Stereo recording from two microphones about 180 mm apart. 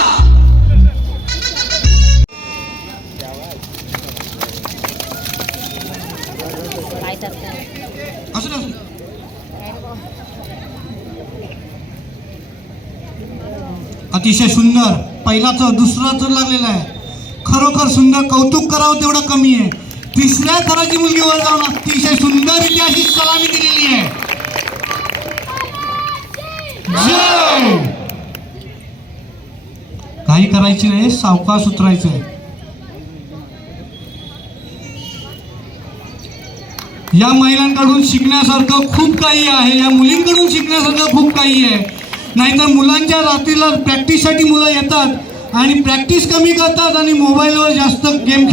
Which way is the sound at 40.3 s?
35° left (ahead or behind).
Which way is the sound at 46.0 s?
25° left (ahead or behind).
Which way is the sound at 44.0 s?
25° left (ahead or behind).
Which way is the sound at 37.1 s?
10° right (ahead or behind).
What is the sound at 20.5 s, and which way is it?
A man's voice, 25° left (ahead or behind).